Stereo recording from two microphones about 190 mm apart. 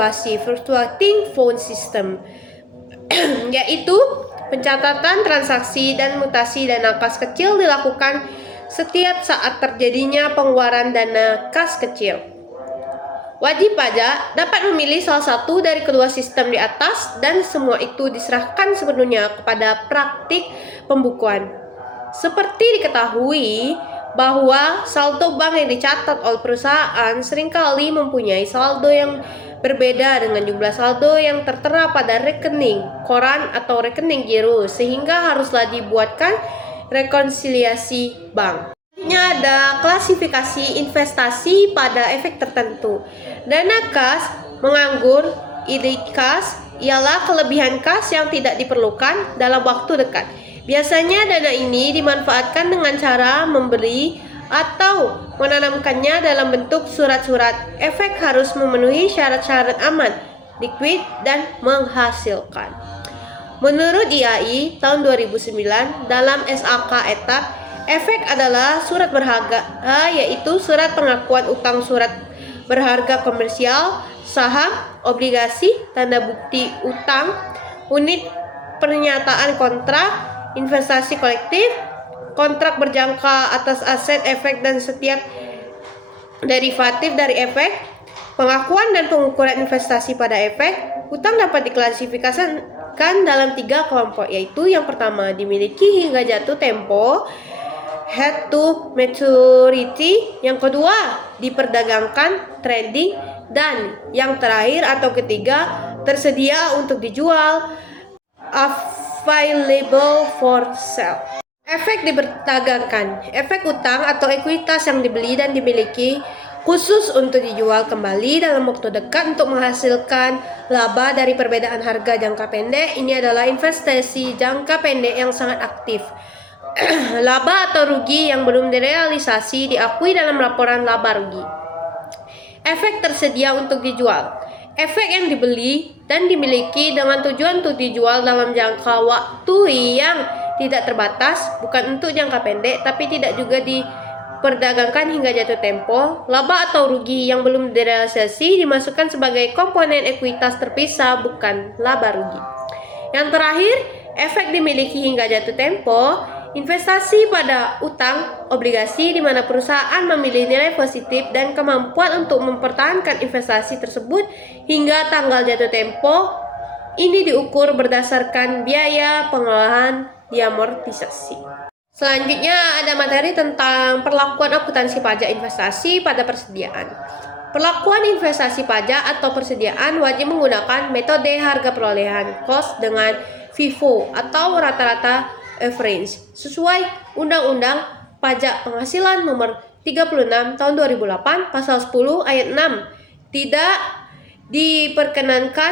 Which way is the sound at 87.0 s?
5° right (ahead or behind).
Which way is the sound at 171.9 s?
55° right (ahead or behind).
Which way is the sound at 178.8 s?
55° right (ahead or behind).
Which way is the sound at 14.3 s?
5° right (ahead or behind).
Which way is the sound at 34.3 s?
10° right (ahead or behind).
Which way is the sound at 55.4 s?
10° right (ahead or behind).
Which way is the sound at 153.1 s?
10° right (ahead or behind).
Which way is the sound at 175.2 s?
55° right (ahead or behind).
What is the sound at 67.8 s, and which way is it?
A woman's voice, 10° right (ahead or behind).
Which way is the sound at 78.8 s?
5° right (ahead or behind).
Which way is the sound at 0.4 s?
5° right (ahead or behind).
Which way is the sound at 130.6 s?
5° right (ahead or behind).